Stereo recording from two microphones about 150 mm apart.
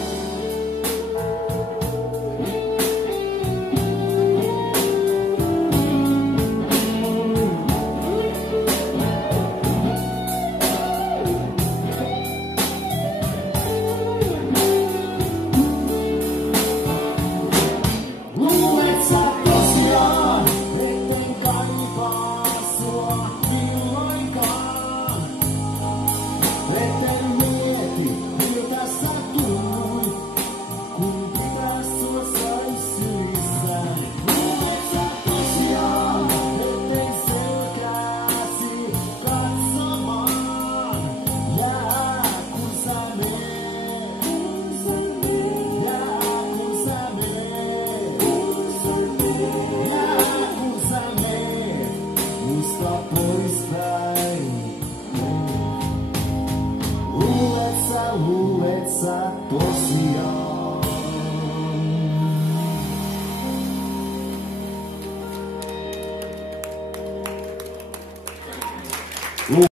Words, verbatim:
tosiaan.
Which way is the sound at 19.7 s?
35° left (ahead or behind).